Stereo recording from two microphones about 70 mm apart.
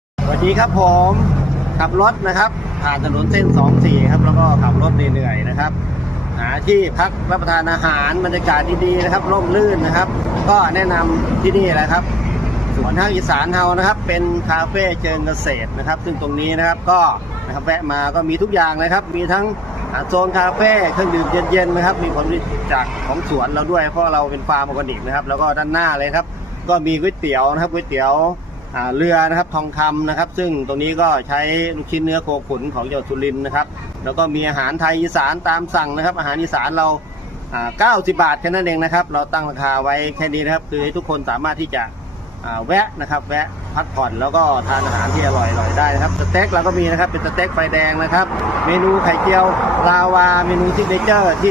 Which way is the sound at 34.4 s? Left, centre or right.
Right.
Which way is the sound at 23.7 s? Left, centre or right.
Right.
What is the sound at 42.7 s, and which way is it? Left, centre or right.
Speech, right.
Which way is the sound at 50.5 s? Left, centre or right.
Right.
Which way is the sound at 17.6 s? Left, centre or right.
Right.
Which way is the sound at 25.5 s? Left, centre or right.
Right.